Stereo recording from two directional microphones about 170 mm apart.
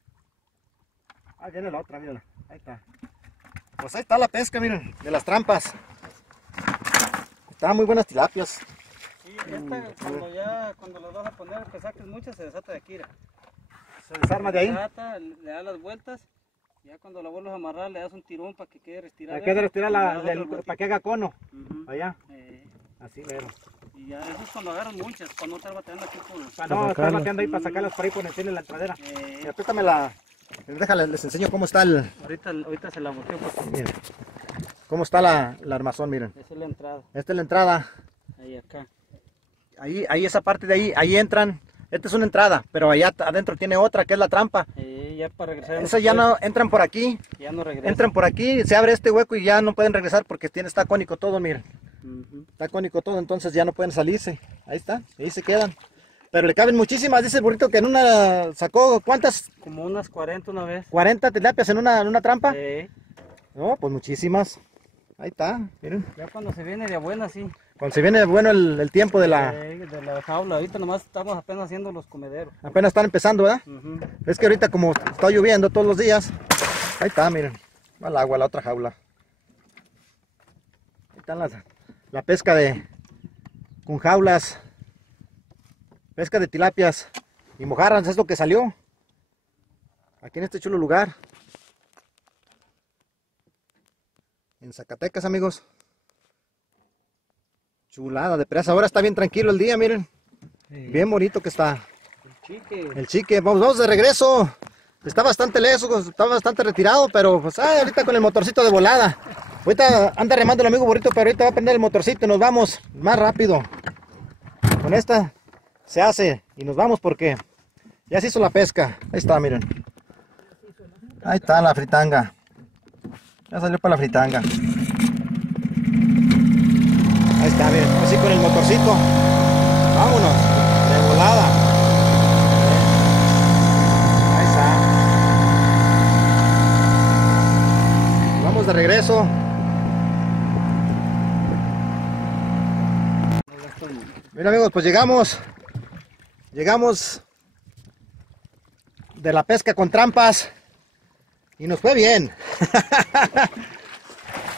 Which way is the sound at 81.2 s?
15° right (ahead or behind).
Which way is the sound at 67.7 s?
5° right (ahead or behind).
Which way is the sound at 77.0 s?
10° right (ahead or behind).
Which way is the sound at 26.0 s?
25° right (ahead or behind).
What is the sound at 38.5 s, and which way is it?
Speech, 30° left (ahead or behind).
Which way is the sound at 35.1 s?
30° right (ahead or behind).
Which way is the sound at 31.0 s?
40° left (ahead or behind).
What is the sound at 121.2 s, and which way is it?
Speech, 5° left (ahead or behind).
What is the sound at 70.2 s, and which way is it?
Speech, 25° left (ahead or behind).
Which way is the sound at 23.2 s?
30° right (ahead or behind).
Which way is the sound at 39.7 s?
20° right (ahead or behind).